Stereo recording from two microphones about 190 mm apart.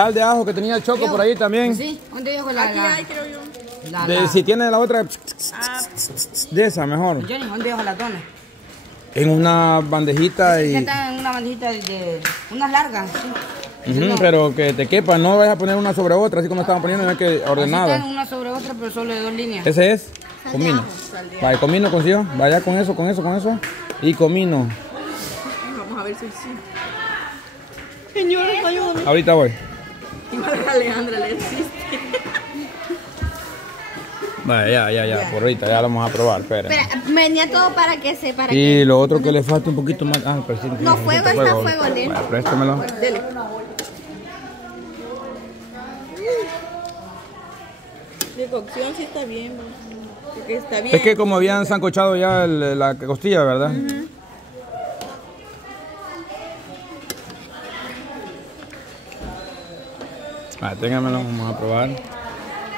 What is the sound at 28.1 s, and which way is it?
A woman's voice, 40° left (ahead or behind).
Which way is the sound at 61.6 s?
35° right (ahead or behind).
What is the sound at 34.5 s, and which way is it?
Speech, 45° left (ahead or behind).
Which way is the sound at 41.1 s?
75° left (ahead or behind).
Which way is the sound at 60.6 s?
10° right (ahead or behind).